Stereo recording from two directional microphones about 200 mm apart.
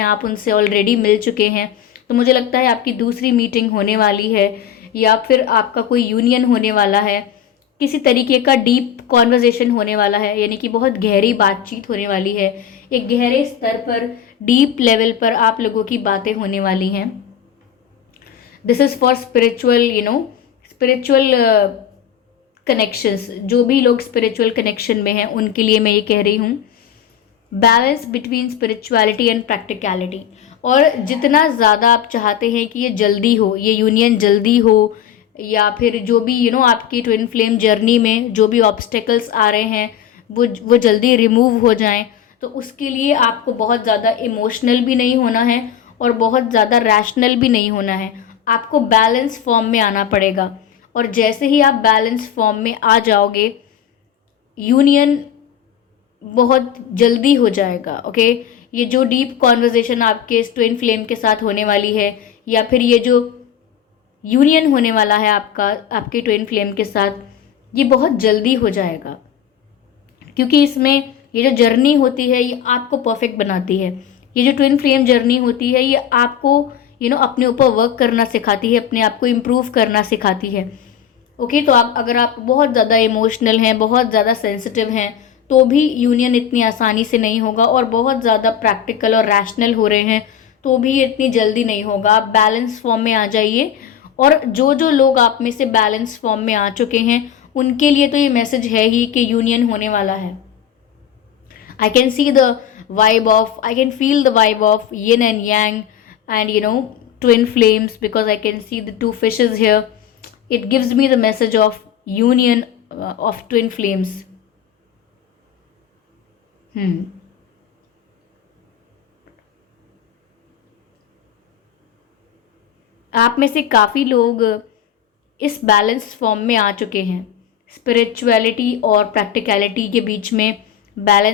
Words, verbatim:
आप उनसे ऑलरेडी मिल चुके हैं, तो मुझे लगता है आपकी दूसरी मीटिंग होने वाली है या फिर आपका कोई यूनियन होने वाला है, किसी तरीके का डीप कॉन्वर्जेशन होने वाला है, यानी कि बहुत गहरी बातचीत होने वाली है। एक गहरे स्तर पर, डीप लेवल पर आप लोगों की बातें होने वाली हैं। This is for spiritual, you know spiritual connections. जो भी लोग स्पिरिचुअल कनेक्शन में हैं उनके लिए मैं ये कह रही हूँ, balance between spirituality and practicality. और जितना ज़्यादा आप चाहते हैं कि ये जल्दी हो, ये यूनियन जल्दी हो, या फिर जो भी यू नो आपकी ट्विन फ्लेम जर्नी में जो भी ऑब्स्टेकल्स आ रहे हैं वो वो जल्दी रिमूव हो जाएं, तो उसके लिए आपको बहुत ज़्यादा इमोशनल भी नहीं होना है और बहुत ज़्यादा रैशनल भी नहीं होना है। आपको बैलेंस फॉर्म में आना पड़ेगा, और जैसे ही आप बैलेंस फॉर्म में आ जाओगे यूनियन बहुत जल्दी हो जाएगा। ओके, ये जो डीप कॉन्वर्जेशन आपके ट्विन फ्लेम के साथ होने वाली है, या फिर ये जो यूनियन होने वाला है आपका आपके ट्विन फ्लेम के साथ, ये बहुत जल्दी हो जाएगा, क्योंकि इसमें ये जो जर्नी होती है ये आपको परफेक्ट बनाती है। ये जो ट्विन फ्लेम जर्नी होती है ये आपको यू नो अपने ऊपर वर्क करना सिखाती है, अपने आप को इम्प्रूव करना सिखाती है। ओके, तो आप अगर आप बहुत ज़्यादा इमोशनल हैं, बहुत ज़्यादा सेंसिटिव हैं, तो भी यूनियन इतनी आसानी से नहीं होगा, और बहुत ज़्यादा प्रैक्टिकल और रैशनल हो रहे हैं तो भी ये इतनी जल्दी नहीं होगा। आप बैलेंस फॉर्म में आ जाइए, और जो जो लोग आप में से बैलेंस फॉर्म में आ चुके हैं उनके लिए तो ये मैसेज है ही कि यूनियन होने वाला है। I can see the vibe of, I can feel the vibe of yin and yang and you know twin flames, because I can see the two fishes here. It gives me the message of union uh, of twin flames. hmm आप में से काफ़ी लोग इस balance form में आ चुके हैं, spirituality और प्रैक्टिकलिटी के बीच में बैलेंस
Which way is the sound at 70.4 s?
50° left (ahead or behind).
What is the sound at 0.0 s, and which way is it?
A woman's voice, 45° left (ahead or behind).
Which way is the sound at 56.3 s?
45° left (ahead or behind).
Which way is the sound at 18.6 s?
50° left (ahead or behind).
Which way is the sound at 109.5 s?
45° left (ahead or behind).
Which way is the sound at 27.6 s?
50° left (ahead or behind).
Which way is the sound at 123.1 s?
45° left (ahead or behind).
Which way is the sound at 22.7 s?
50° left (ahead or behind).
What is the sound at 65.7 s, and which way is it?
Speech, 45° left (ahead or behind).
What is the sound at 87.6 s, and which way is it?
A woman's voice, 40° left (ahead or behind).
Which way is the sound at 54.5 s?
45° left (ahead or behind).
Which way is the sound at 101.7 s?
45° left (ahead or behind).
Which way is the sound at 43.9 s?
45° left (ahead or behind).